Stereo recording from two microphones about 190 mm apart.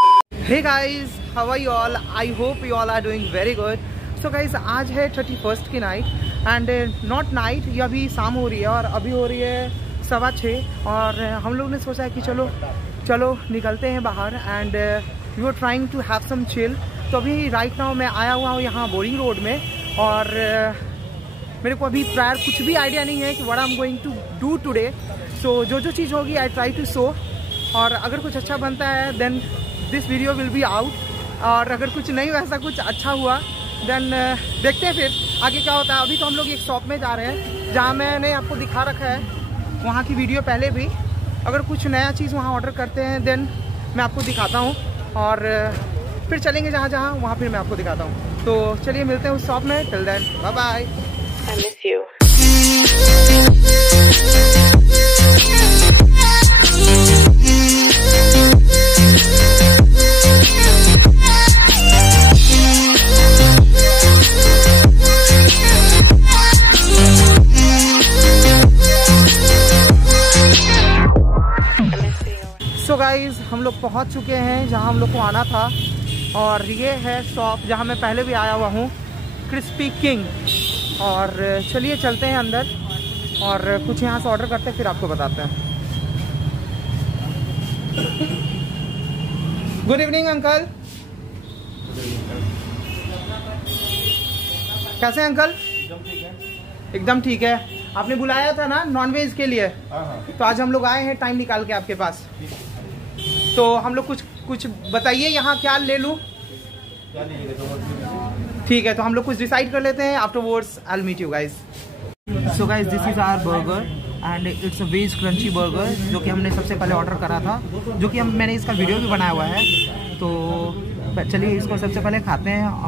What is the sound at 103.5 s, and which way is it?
Speech, 5° left (ahead or behind).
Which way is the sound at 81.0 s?
15° right (ahead or behind).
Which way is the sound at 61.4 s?
Centre (ahead or behind).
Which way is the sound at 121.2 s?
10° right (ahead or behind).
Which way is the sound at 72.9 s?
15° right (ahead or behind).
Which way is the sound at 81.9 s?
10° right (ahead or behind).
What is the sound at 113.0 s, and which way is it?
Speech, 10° right (ahead or behind).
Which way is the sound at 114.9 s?
10° right (ahead or behind).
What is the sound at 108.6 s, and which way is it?
Speech, 5° left (ahead or behind).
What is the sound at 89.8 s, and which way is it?
Speech, 30° right (ahead or behind).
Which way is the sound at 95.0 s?
15° right (ahead or behind).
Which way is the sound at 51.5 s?
5° right (ahead or behind).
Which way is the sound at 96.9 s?
5° left (ahead or behind).